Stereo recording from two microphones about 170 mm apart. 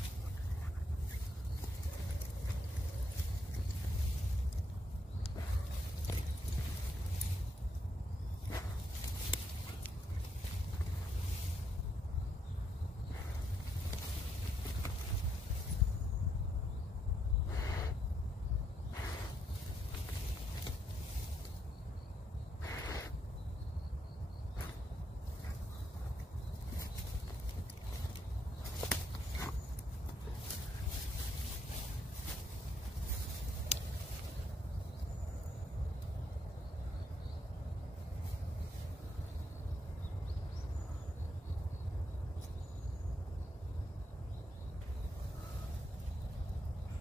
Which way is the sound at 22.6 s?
20° left (ahead or behind).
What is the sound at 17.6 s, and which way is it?
Gasp, 20° left (ahead or behind).